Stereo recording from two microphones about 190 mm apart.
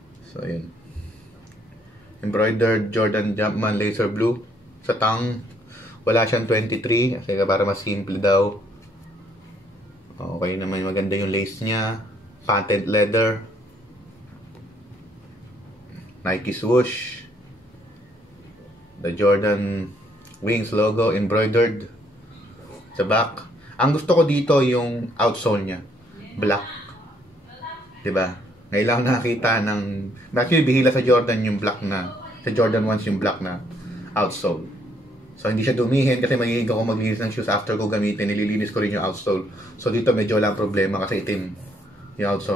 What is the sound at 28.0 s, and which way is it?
A man's voice, 15° left (ahead or behind).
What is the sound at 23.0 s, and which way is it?
A man's voice, 5° left (ahead or behind).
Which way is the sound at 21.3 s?
10° left (ahead or behind).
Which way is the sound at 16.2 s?
10° left (ahead or behind).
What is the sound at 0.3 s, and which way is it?
Speech, 5° left (ahead or behind).